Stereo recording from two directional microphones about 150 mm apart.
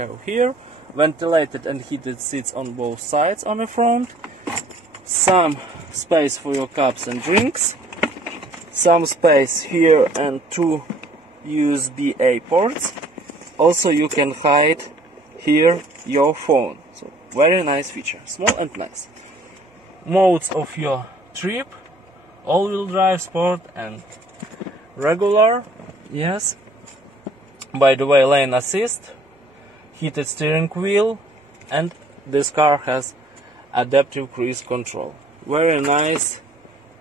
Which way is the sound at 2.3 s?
50° right (ahead or behind).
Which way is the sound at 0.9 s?
30° right (ahead or behind).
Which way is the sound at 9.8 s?
45° right (ahead or behind).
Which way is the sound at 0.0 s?
55° right (ahead or behind).